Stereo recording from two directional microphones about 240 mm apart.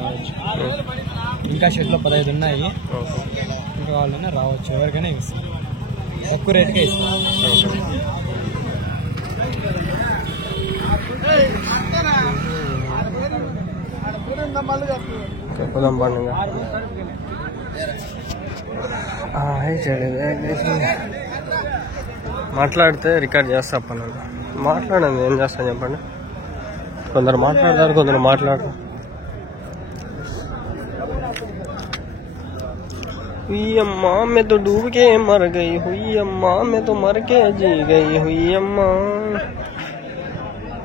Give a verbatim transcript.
ఇంకా షెడ్లో పదహైదు ఉన్నాయి, ఇంకా వాళ్ళైనా రావచ్చు, ఎవరికైనా ఇస్తాం, తక్కువ రేటుకే ఇస్తాం. పోదాం పండుగ మాట్లాడితే రికార్డ్ చేస్తా పనులు. మాట్లాడండి, ఏం చేస్తాను చెప్పండి. కొందరు మాట్లాడతారు, కొందరు మాట్లాడరు. हुई अम्मा मैं तो डूब के मर गई, हुई अम्मा मैं तो मर के जी गई, हुई अम्मा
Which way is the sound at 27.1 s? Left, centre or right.
Centre.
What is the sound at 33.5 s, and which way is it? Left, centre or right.
Speech, centre.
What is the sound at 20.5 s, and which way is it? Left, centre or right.
A man's voice, right.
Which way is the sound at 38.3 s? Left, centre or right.
Centre.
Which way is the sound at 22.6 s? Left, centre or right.
Centre.